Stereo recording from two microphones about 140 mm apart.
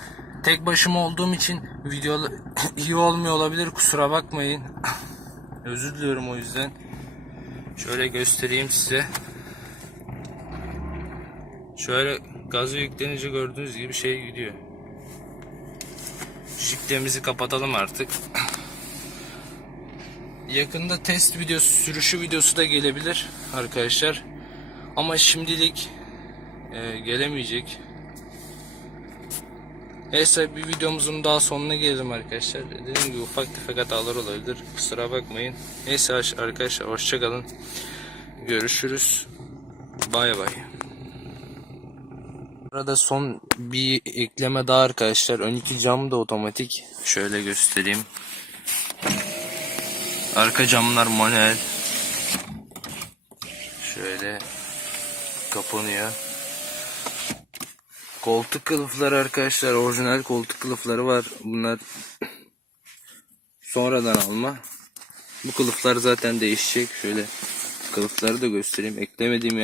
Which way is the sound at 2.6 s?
30° right (ahead or behind).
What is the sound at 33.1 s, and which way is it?
Speech, 10° left (ahead or behind).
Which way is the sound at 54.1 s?
15° left (ahead or behind).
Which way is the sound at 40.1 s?
10° left (ahead or behind).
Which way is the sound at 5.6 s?
25° right (ahead or behind).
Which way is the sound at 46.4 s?
10° left (ahead or behind).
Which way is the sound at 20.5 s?
20° left (ahead or behind).